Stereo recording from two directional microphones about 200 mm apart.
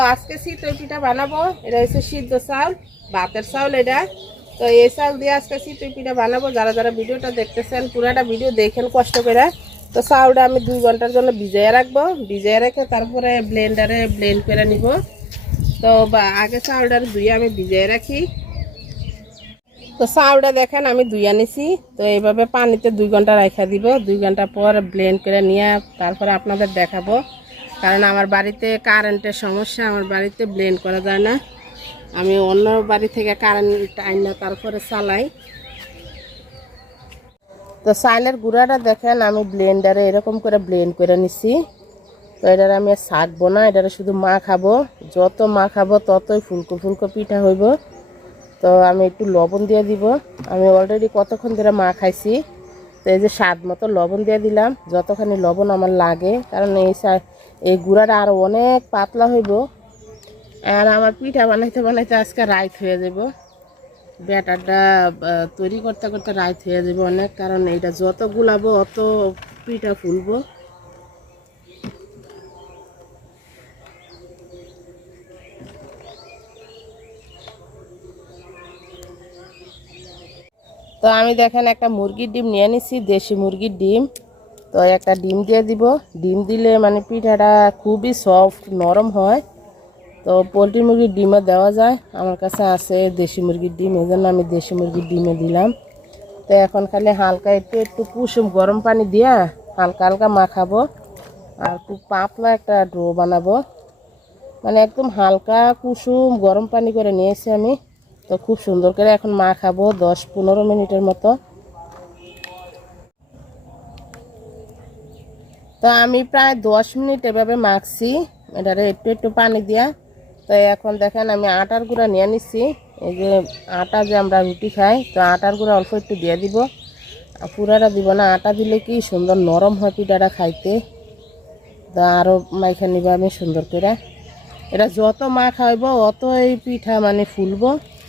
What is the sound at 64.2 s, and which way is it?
Speech, 60° left (ahead or behind).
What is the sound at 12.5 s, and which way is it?
Speech, 20° left (ahead or behind).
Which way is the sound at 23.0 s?
25° right (ahead or behind).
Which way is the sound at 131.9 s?
25° left (ahead or behind).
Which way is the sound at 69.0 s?
45° left (ahead or behind).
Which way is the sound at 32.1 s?
35° right (ahead or behind).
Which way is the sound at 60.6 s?
35° left (ahead or behind).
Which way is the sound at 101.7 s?
10° left (ahead or behind).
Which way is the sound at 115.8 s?
20° left (ahead or behind).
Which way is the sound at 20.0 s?
30° right (ahead or behind).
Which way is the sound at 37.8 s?
15° left (ahead or behind).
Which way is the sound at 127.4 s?
20° left (ahead or behind).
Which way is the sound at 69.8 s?
50° left (ahead or behind).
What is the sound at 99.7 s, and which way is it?
Speech, 20° left (ahead or behind).